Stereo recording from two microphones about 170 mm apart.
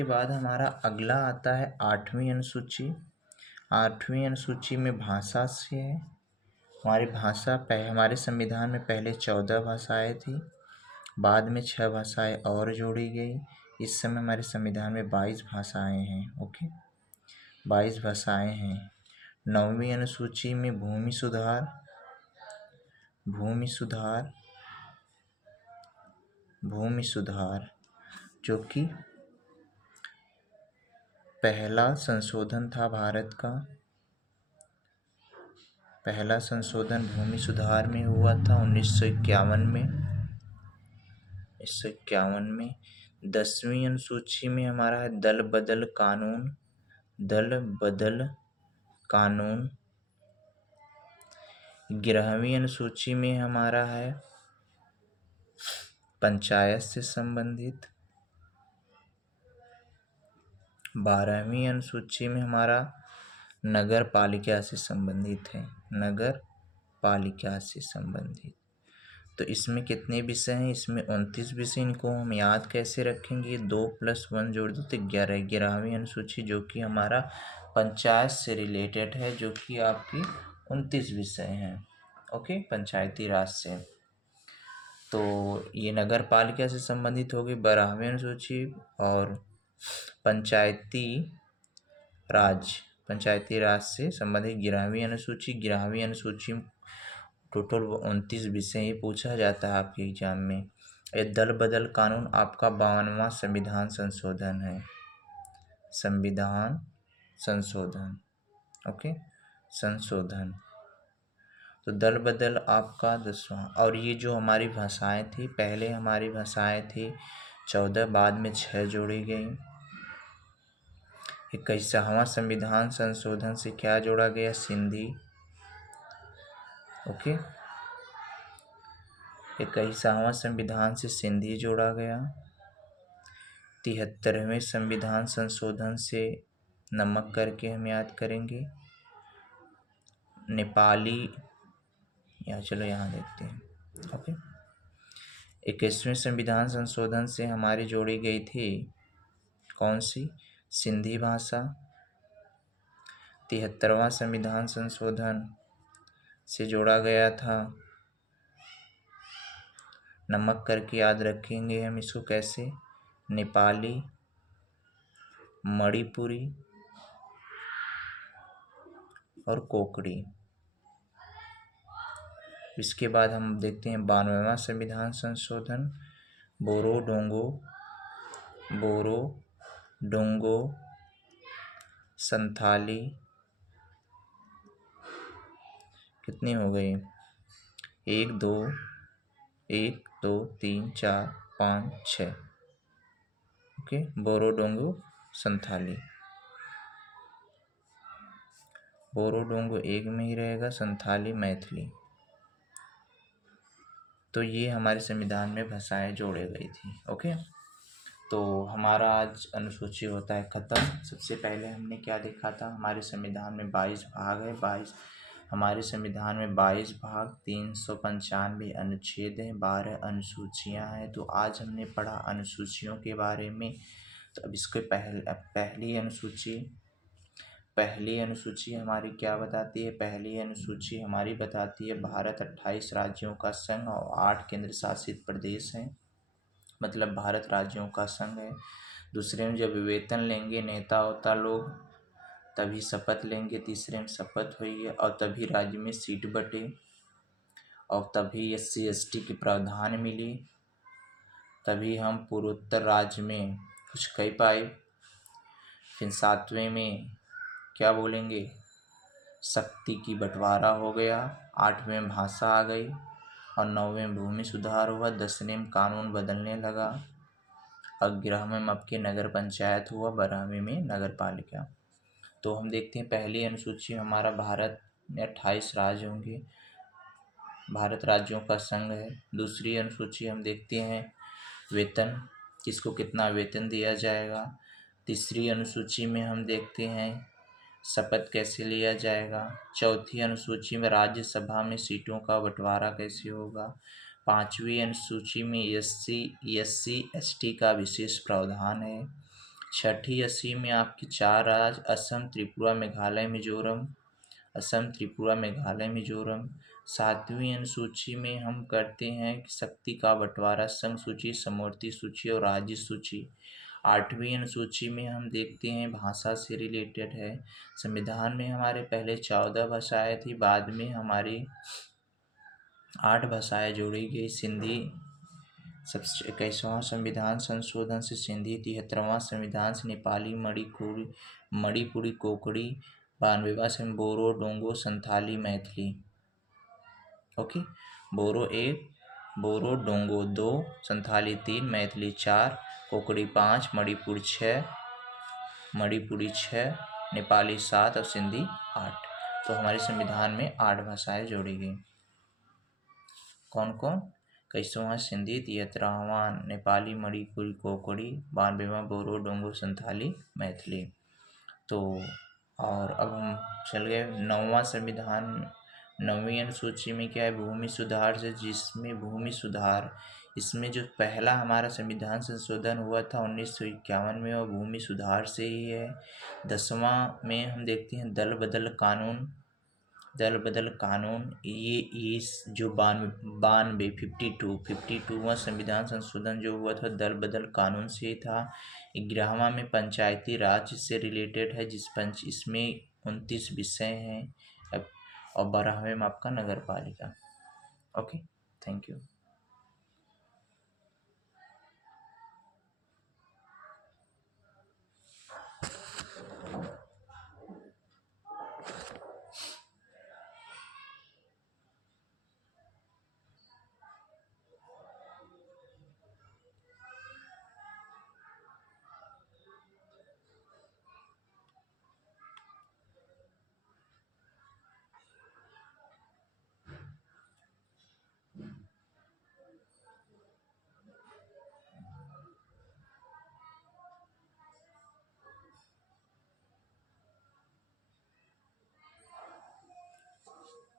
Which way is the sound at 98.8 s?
40° left (ahead or behind).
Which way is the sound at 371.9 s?
40° left (ahead or behind).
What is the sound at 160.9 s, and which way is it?
Speech, 45° left (ahead or behind).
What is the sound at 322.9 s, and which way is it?
Speech, 35° left (ahead or behind).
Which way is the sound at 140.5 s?
45° left (ahead or behind).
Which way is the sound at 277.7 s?
35° left (ahead or behind).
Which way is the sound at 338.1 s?
35° left (ahead or behind).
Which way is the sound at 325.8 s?
35° left (ahead or behind).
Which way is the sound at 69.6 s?
50° left (ahead or behind).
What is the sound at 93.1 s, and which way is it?
Speech, 50° left (ahead or behind).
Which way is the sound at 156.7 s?
50° left (ahead or behind).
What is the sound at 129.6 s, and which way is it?
Speech, 55° left (ahead or behind).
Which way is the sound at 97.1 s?
35° left (ahead or behind).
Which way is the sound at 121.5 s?
50° left (ahead or behind).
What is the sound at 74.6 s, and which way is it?
Speech, 50° left (ahead or behind).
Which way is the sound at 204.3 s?
50° left (ahead or behind).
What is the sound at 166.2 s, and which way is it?
Speech, 65° left (ahead or behind).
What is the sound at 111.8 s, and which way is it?
Speech, 50° left (ahead or behind).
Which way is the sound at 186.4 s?
90° left.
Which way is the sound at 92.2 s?
50° left (ahead or behind).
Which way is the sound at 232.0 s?
30° left (ahead or behind).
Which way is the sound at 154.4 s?
50° left (ahead or behind).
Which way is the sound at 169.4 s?
50° left (ahead or behind).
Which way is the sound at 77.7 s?
25° left (ahead or behind).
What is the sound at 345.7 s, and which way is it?
Speech, 40° left (ahead or behind).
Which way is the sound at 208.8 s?
35° left (ahead or behind).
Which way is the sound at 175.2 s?
60° left (ahead or behind).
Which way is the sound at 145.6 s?
45° left (ahead or behind).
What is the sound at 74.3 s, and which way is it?
Speech, 65° left (ahead or behind).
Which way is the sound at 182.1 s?
50° left (ahead or behind).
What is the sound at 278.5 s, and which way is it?
Speech, 30° left (ahead or behind).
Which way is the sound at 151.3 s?
45° left (ahead or behind).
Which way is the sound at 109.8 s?
50° left (ahead or behind).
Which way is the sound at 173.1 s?
45° left (ahead or behind).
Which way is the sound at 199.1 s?
50° left (ahead or behind).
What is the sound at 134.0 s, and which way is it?
Speech, 50° left (ahead or behind).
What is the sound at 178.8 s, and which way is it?
Speech, 50° left (ahead or behind).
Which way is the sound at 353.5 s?
30° left (ahead or behind).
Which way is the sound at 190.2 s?
50° left (ahead or behind).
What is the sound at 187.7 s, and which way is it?
Speech, 50° left (ahead or behind).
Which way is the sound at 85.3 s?
25° left (ahead or behind).